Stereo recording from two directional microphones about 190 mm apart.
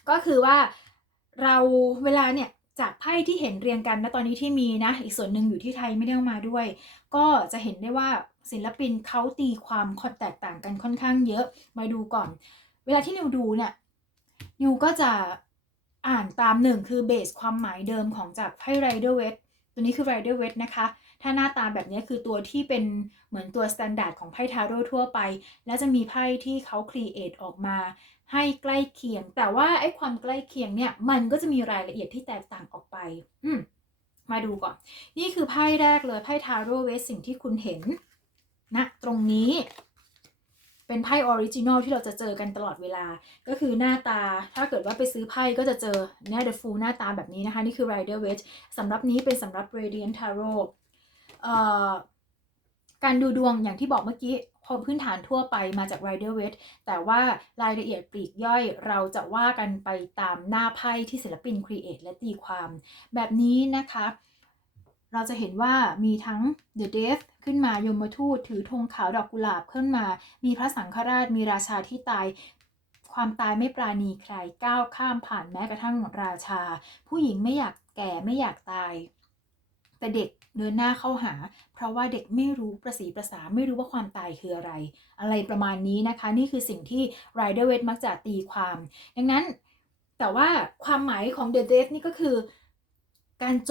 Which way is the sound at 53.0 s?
25° left (ahead or behind).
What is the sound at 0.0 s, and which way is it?
A woman's voice, 25° left (ahead or behind).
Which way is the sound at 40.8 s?
25° left (ahead or behind).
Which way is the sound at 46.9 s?
20° left (ahead or behind).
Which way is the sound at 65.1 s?
20° left (ahead or behind).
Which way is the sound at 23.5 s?
35° left (ahead or behind).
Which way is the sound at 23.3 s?
35° left (ahead or behind).